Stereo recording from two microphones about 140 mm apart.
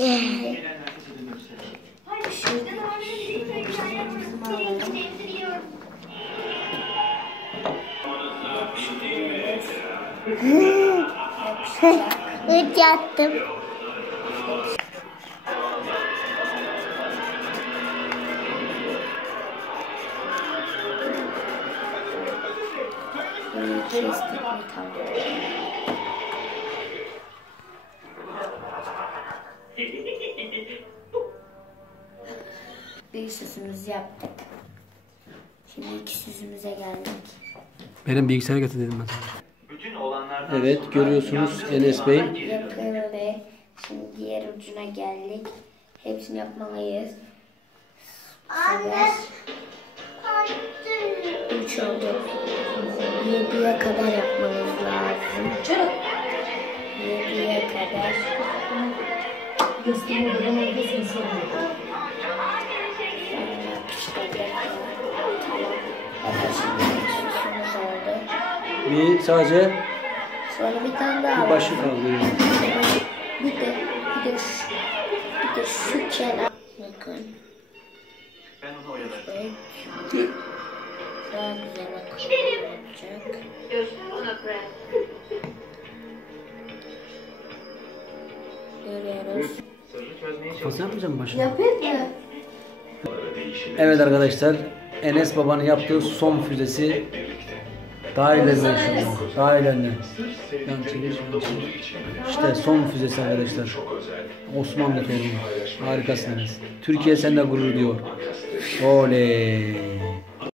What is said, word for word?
Hayır, şuradan orada değil mi? Birinci biliyorum. Üç yattım. Kestik mi tamam. Bir süsümüzü yaptık. Şimdi iki süsümüze geldik. Benim bilgisayarı getirdim ben. Evet, görüyorsunuz Enes Bey. Yapıldı. Şimdi diğer ucuna geldik. Hepsini yapmalıyız. Anne. Üç oldu. Yediye kadar yapmamız lazım. Yediye kadar. Bir sadece sonra bir tane daha bir başı kaldı. Bir de bir de şu, bir de şu kenar. Bakın. Ben onu oyalarım. Daha güzel olacak. Görüyoruz. Kafası yapmayacağım başına. Yapayım mı? Evet arkadaşlar, Enes babanın yaptığı son füzesi daha ileride inşallah. Daha ileride. Yan çevir, yan çevir. İşte son füzesi arkadaşlar. Osmanlı torunu. Harikasınız. Türkiye sende gurur diyor. Oley.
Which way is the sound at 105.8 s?
5° right (ahead or behind).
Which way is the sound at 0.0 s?
10° left (ahead or behind).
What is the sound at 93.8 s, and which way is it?
Speech, 10° right (ahead or behind).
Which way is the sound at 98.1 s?
15° right (ahead or behind).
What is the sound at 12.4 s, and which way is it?
Child singing, 40° left (ahead or behind).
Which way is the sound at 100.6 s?
5° right (ahead or behind).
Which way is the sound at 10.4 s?
30° left (ahead or behind).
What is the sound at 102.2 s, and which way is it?
Speech, 5° right (ahead or behind).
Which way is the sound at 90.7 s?
10° right (ahead or behind).